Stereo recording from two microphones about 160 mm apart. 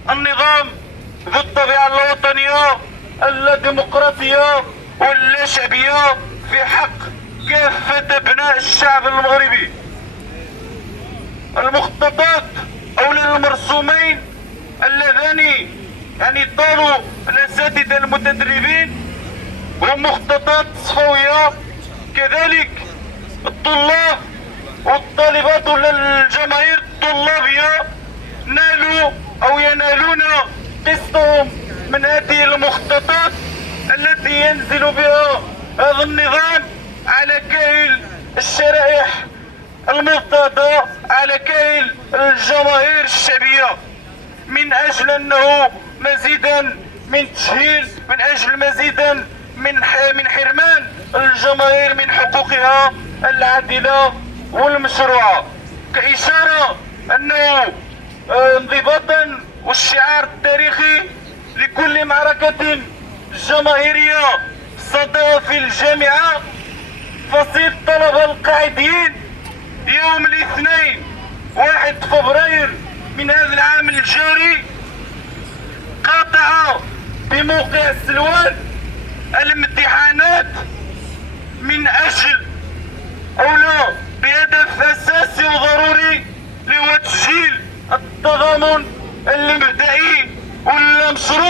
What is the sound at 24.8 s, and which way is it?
A man's voice, 25° left (ahead or behind).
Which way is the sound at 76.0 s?
20° left (ahead or behind).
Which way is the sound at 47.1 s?
25° left (ahead or behind).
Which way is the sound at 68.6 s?
15° left (ahead or behind).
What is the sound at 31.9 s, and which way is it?
A man's voice, 20° left (ahead or behind).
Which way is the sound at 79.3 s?
15° left (ahead or behind).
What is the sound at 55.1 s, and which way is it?
A man's voice, 20° left (ahead or behind).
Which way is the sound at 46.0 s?
20° left (ahead or behind).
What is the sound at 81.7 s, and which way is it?
A man's voice, 20° left (ahead or behind).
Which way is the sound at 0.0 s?
20° left (ahead or behind).